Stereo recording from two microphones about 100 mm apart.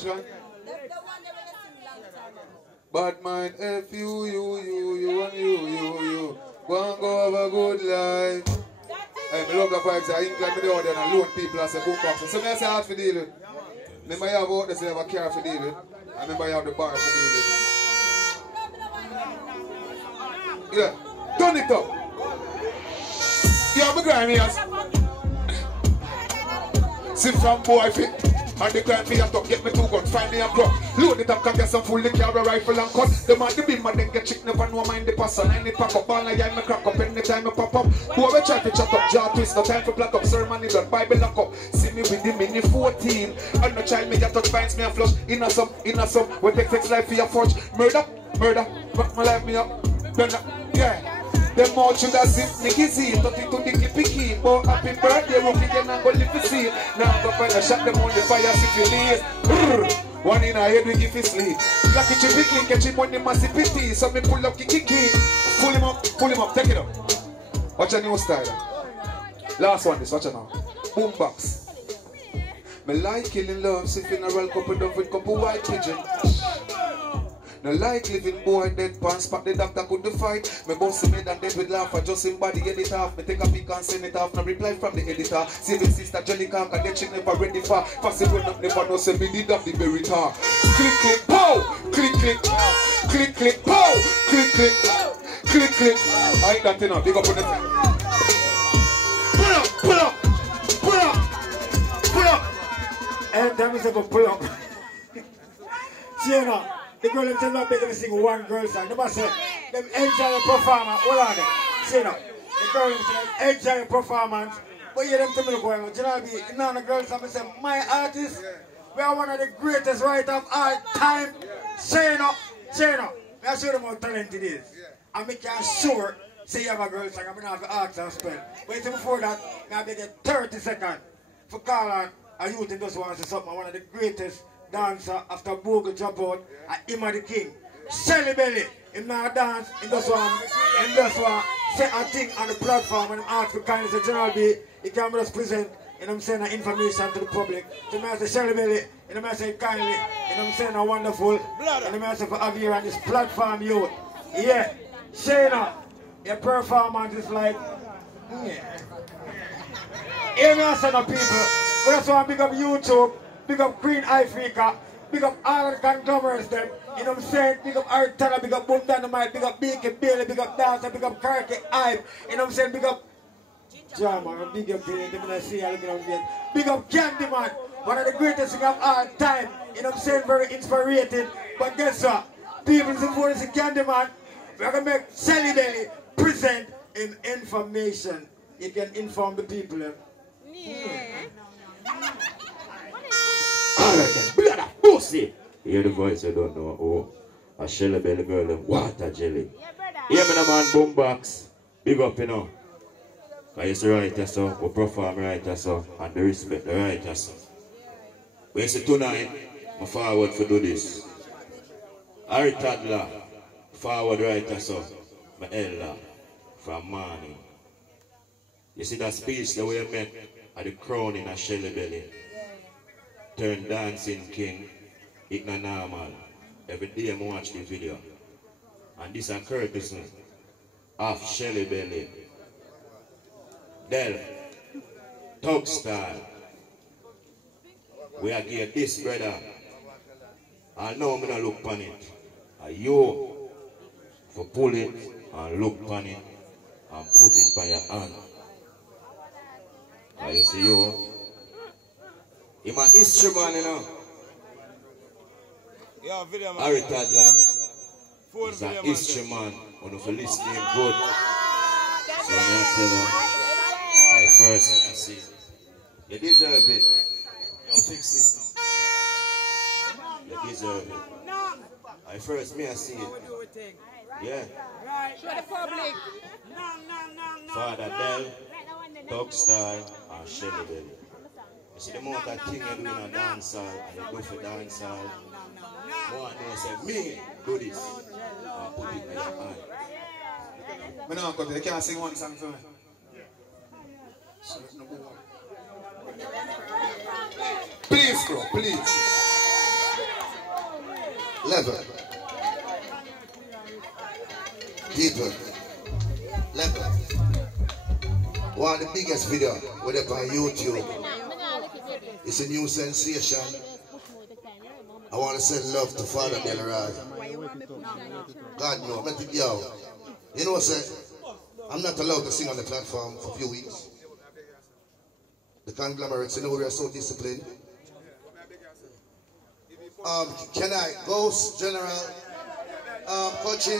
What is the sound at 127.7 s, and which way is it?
Speech, 5° right (ahead or behind).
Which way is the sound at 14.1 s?
10° right (ahead or behind).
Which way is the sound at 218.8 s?
5° right (ahead or behind).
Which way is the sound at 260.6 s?
65° right (ahead or behind).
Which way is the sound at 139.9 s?
50° right (ahead or behind).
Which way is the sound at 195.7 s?
20° left (ahead or behind).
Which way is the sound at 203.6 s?
5° right (ahead or behind).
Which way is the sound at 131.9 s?
5° right (ahead or behind).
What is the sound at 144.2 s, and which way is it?
Speech, 25° left (ahead or behind).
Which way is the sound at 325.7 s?
5° right (ahead or behind).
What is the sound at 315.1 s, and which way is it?
A man's voice, centre (ahead or behind).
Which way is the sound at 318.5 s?
5° right (ahead or behind).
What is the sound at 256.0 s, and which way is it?
A man's voice, 45° right (ahead or behind).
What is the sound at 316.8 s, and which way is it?
A man's voice, 25° left (ahead or behind).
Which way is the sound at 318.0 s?
30° left (ahead or behind).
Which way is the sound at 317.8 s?
45° left (ahead or behind).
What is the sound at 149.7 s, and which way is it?
Speech, 25° left (ahead or behind).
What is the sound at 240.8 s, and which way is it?
A man's voice, 5° right (ahead or behind).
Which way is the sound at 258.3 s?
45° right (ahead or behind).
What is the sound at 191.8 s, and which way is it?
Laughter, 55° right (ahead or behind).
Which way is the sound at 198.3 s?
Centre (ahead or behind).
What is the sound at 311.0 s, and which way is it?
Chatter, 45° left (ahead or behind).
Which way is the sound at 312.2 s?
Centre (ahead or behind).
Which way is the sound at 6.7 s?
10° right (ahead or behind).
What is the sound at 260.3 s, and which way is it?
A man's voice, 50° right (ahead or behind).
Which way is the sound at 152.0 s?
Centre (ahead or behind).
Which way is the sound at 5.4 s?
40° right (ahead or behind).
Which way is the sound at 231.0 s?
5° right (ahead or behind).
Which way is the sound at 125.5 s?
25° left (ahead or behind).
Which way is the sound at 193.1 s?
30° right (ahead or behind).